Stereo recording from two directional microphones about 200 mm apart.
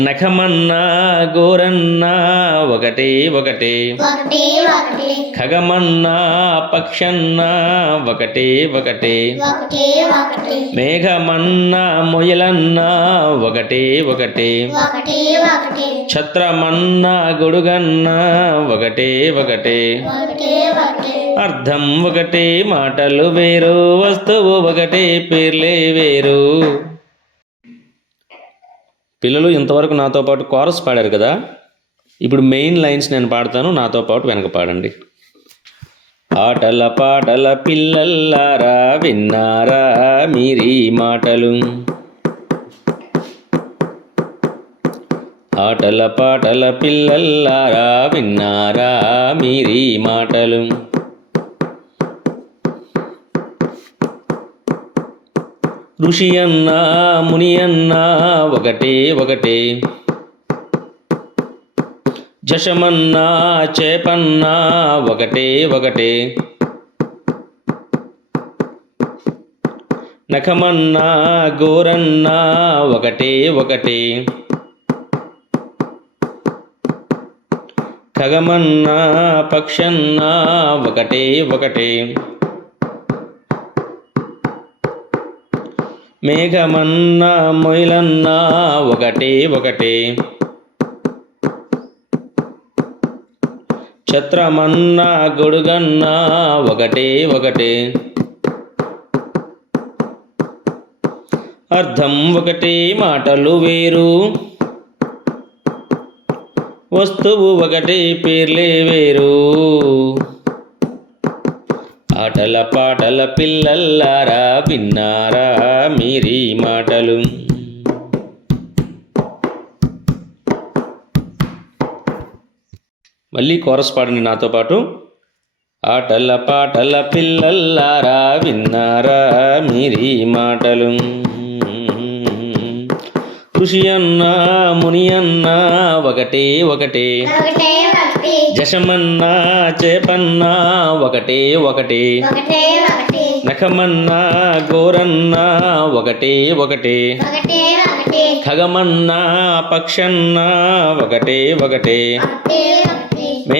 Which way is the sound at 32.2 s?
35° right (ahead or behind).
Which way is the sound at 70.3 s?
35° right (ahead or behind).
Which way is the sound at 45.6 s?
35° right (ahead or behind).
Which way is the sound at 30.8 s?
30° right (ahead or behind).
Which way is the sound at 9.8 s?
20° right (ahead or behind).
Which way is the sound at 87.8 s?
35° right (ahead or behind).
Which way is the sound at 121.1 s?
65° right (ahead or behind).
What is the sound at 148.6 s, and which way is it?
Carnatic music, 25° right (ahead or behind).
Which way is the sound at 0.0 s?
40° right (ahead or behind).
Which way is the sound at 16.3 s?
40° right (ahead or behind).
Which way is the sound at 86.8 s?
25° right (ahead or behind).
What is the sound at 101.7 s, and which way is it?
Music, 40° right (ahead or behind).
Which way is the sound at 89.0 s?
35° right (ahead or behind).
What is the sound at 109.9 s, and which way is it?
Tap, 30° right (ahead or behind).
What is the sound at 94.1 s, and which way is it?
Music, 40° right (ahead or behind).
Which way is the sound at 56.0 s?
35° right (ahead or behind).